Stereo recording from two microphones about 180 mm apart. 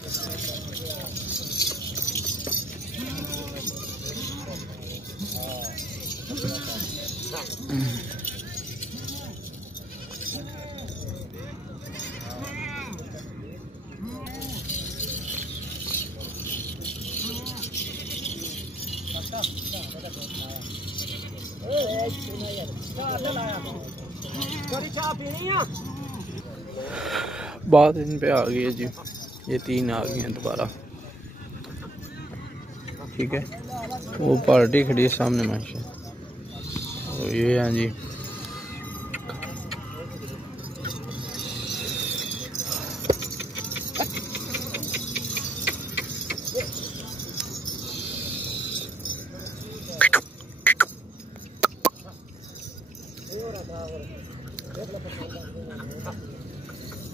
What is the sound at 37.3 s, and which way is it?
Speech, 5° left (ahead or behind).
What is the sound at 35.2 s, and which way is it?
Speech, centre (ahead or behind).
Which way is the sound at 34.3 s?
Centre (ahead or behind).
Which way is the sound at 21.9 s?
35° right (ahead or behind).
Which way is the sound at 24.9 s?
20° right (ahead or behind).